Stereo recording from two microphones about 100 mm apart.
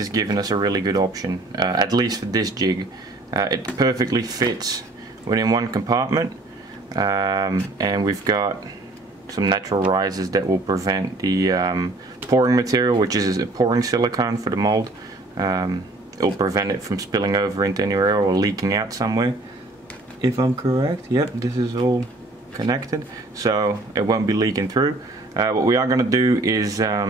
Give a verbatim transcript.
has given us a really good option, uh, at least for this jig. Uh, it perfectly fits within one compartment, um, and we've got some natural risers that will prevent the um, pouring material, which is a pouring silicone for the mold. Um, it will prevent it from spilling over into anywhere or leaking out somewhere. If I'm correct, yep, this is all connected, so it won't be leaking through. Uh, what we are going to do is um,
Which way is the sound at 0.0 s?
40° right (ahead or behind).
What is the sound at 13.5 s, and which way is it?
Speech, 35° right (ahead or behind).